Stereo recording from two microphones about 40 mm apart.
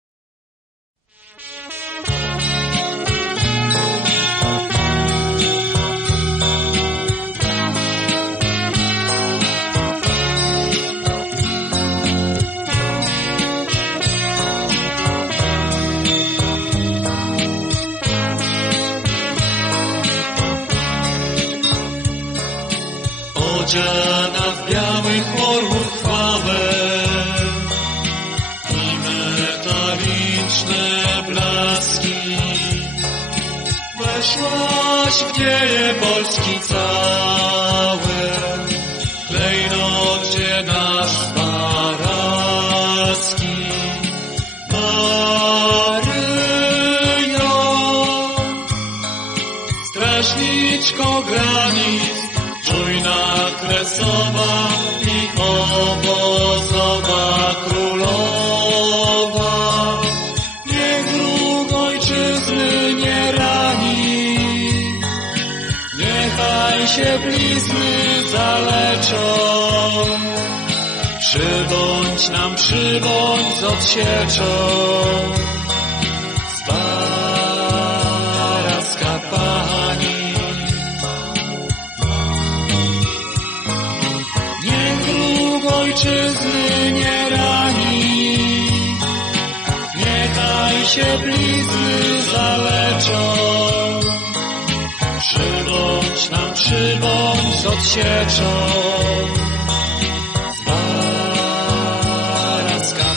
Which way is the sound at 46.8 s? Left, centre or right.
Centre.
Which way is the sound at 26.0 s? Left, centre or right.
Left.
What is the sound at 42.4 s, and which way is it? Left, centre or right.
Mantra, left.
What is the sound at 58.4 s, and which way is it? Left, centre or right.
Music, left.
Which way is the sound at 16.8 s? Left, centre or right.
Right.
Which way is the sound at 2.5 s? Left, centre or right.
Right.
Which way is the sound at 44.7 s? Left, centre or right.
Left.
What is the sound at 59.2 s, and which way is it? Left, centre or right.
Music, left.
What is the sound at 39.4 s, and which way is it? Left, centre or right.
Mantra, left.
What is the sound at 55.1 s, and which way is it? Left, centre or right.
Music, centre.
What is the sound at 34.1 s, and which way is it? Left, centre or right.
Music, centre.